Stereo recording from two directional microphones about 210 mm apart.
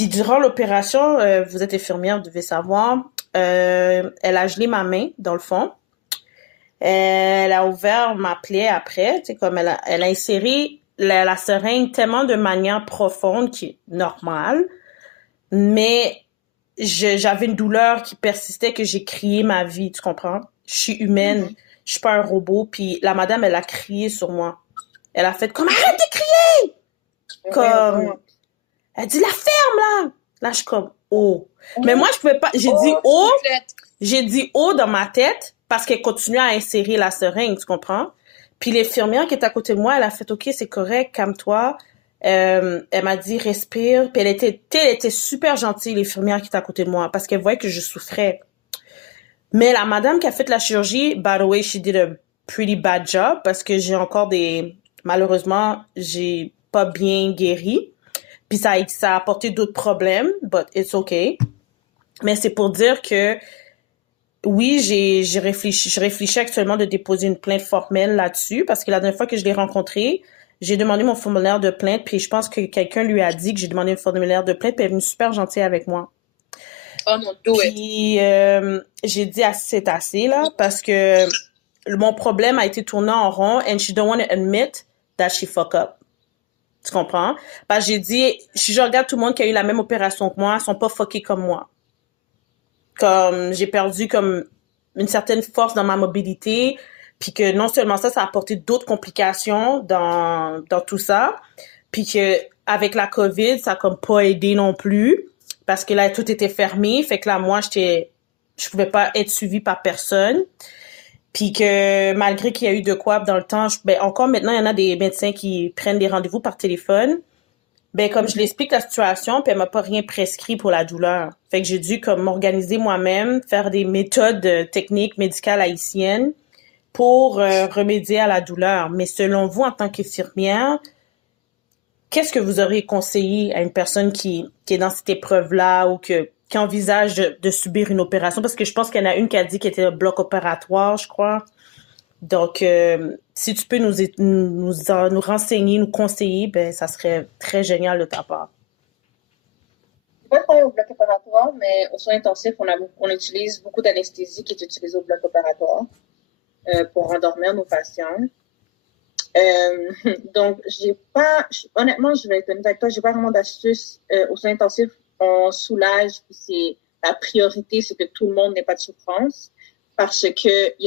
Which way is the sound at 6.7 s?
25° left (ahead or behind).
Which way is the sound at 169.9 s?
50° left (ahead or behind).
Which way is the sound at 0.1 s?
30° left (ahead or behind).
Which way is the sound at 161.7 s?
25° left (ahead or behind).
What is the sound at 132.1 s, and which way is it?
A woman's voice, 30° left (ahead or behind).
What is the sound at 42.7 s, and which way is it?
Speech, 25° left (ahead or behind).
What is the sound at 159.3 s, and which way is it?
Speech, 25° left (ahead or behind).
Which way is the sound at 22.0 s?
25° left (ahead or behind).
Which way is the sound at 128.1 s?
25° left (ahead or behind).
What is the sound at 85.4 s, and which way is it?
Speech, 30° left (ahead or behind).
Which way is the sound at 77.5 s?
25° left (ahead or behind).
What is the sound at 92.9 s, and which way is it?
Speech, 30° left (ahead or behind).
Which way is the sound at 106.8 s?
30° left (ahead or behind).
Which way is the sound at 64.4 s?
30° left (ahead or behind).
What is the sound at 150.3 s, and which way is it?
Speech, 25° left (ahead or behind).